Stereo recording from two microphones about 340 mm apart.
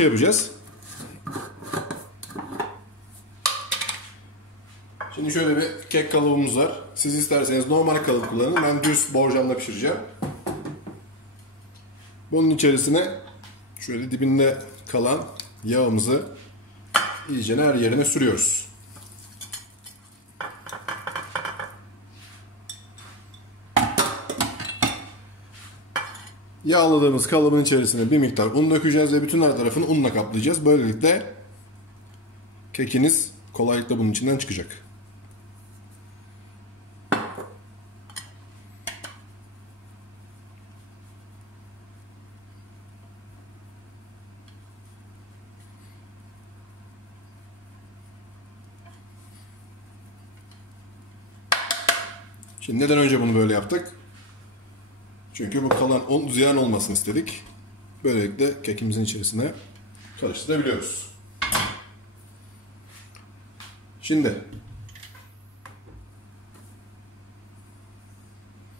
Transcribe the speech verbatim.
yapacağız. Şimdi şöyle bir kek kalıbımız var. Siz isterseniz normal kalıp kullanın. Ben düz borcamda pişireceğim. Bunun içerisine şöyle dibinde kalan yağımızı iyice her yerine sürüyoruz. Yağladığımız kalıbın içerisine bir miktar un dökeceğiz ve bütün her tarafını unla kaplayacağız. Böylelikle kekiniz kolaylıkla bunun içinden çıkacak. Şimdi neden önce bunu böyle yaptık? Çünkü bu kalan un ziyan olmasını istedik. Böylelikle kekimizin içerisine karıştırabiliyoruz. Şimdi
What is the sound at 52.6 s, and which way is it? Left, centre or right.
Speech, centre.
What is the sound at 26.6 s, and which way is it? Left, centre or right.
A man's voice, centre.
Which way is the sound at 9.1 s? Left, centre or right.
Left.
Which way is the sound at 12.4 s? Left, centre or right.
Centre.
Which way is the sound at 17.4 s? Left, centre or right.
Left.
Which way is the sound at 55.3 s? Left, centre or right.
Left.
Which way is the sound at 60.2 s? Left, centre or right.
Left.